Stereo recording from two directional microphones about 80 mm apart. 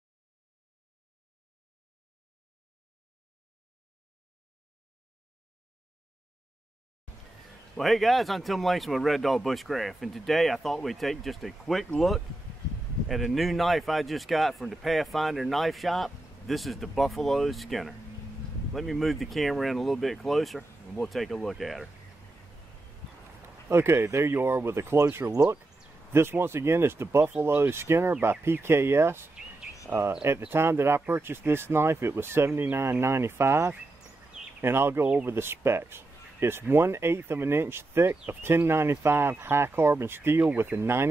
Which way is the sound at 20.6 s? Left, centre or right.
Centre.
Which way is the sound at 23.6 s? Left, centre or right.
Right.